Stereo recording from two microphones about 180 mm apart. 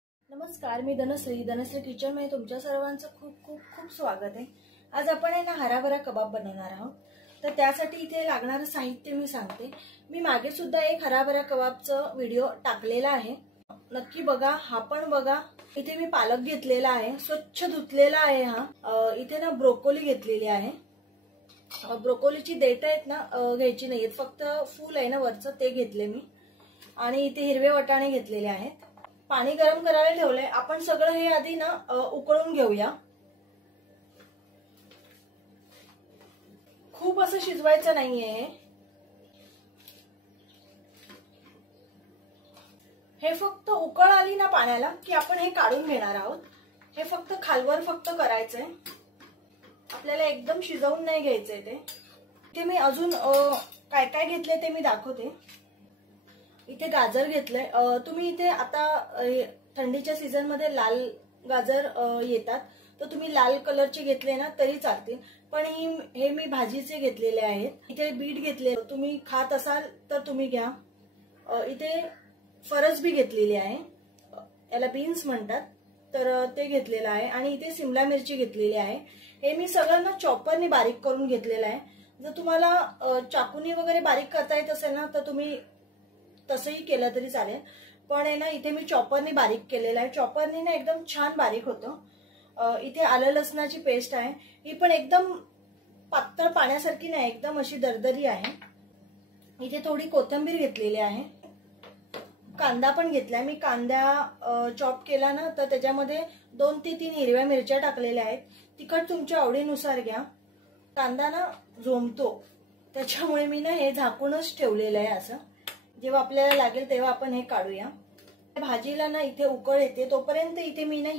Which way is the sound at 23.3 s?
35° right (ahead or behind).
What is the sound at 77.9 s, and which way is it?
A woman's voice, 35° right (ahead or behind).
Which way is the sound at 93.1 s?
35° right (ahead or behind).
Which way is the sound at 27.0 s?
35° right (ahead or behind).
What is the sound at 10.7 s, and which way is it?
Speech, 35° right (ahead or behind).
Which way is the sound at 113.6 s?
40° right (ahead or behind).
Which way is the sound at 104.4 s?
35° right (ahead or behind).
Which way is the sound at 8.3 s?
35° right (ahead or behind).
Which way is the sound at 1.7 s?
35° right (ahead or behind).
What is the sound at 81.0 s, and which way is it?
A woman's voice, 35° right (ahead or behind).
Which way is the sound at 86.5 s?
35° right (ahead or behind).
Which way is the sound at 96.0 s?
35° right (ahead or behind).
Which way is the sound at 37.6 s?
40° right (ahead or behind).